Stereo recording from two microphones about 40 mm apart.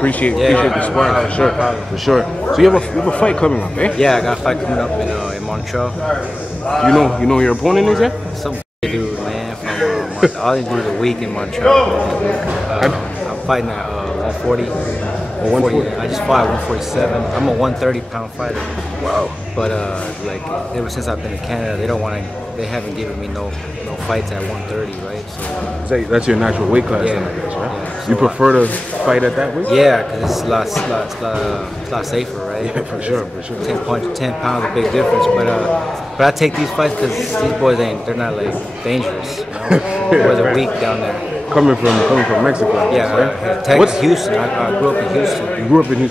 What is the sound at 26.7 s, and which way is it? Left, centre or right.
Speech, right.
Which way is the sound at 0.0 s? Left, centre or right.
Left.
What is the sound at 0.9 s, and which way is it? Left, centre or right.
A man's voice, centre.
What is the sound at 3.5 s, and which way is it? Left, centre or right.
Speech, left.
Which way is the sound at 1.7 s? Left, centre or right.
Centre.